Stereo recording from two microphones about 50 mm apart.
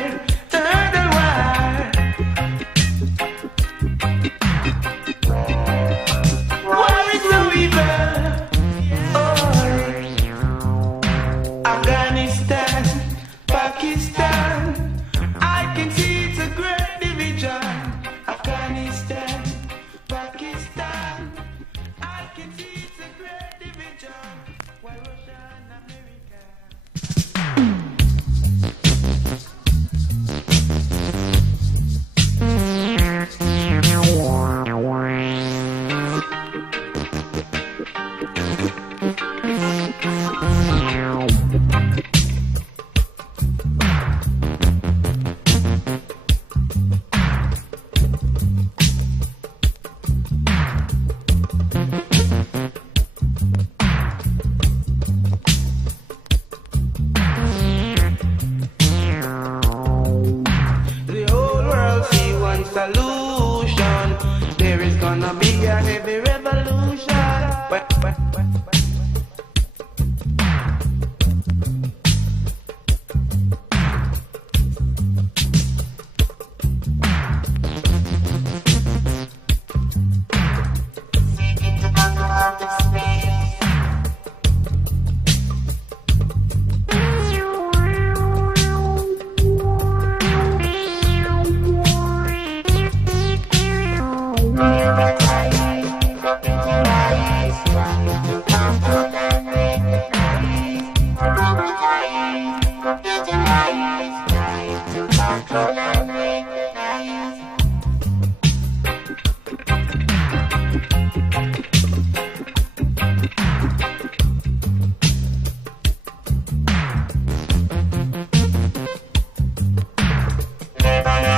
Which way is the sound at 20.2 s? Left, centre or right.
Right.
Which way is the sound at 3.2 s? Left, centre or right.
Centre.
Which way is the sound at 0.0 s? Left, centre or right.
Centre.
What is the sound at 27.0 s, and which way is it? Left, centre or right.
Music, right.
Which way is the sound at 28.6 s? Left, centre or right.
Right.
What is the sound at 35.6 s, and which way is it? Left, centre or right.
Music, right.